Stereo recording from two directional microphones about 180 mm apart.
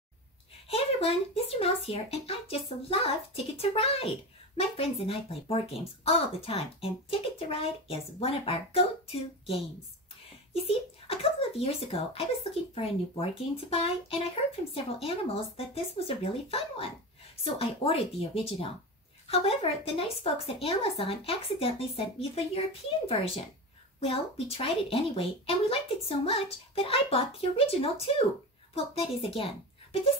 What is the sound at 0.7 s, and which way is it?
A child's voice, 35° left (ahead or behind).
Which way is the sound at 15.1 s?
35° left (ahead or behind).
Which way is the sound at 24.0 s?
30° left (ahead or behind).